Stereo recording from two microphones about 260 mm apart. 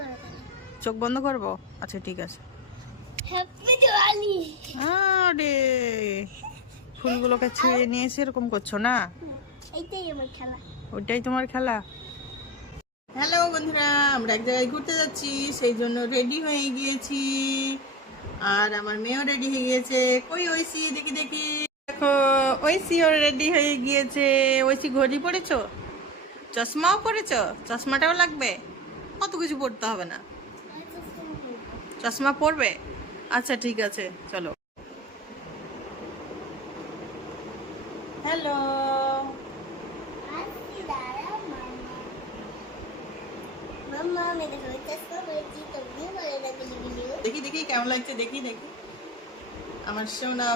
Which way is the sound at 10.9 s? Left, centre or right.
Centre.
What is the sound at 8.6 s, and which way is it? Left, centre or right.
Speech, centre.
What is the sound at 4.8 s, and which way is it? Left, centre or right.
Speech, left.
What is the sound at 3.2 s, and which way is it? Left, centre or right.
A woman's voice, centre.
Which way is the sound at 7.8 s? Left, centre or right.
Left.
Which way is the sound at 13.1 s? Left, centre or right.
Centre.